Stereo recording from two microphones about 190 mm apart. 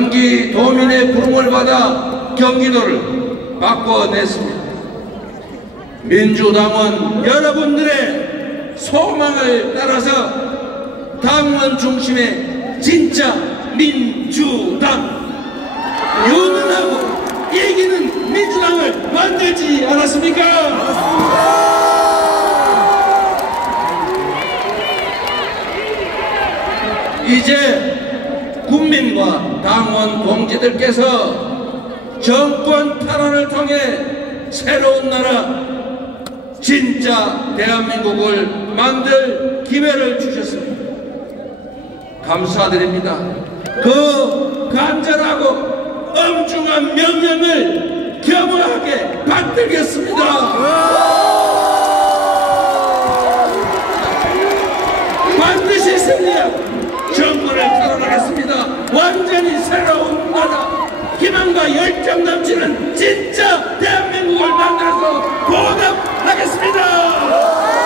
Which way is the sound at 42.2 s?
80° right.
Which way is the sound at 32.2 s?
75° right (ahead or behind).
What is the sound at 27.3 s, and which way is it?
Speech, 80° right.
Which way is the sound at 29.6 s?
80° right.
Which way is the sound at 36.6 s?
80° right.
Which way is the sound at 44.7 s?
85° right.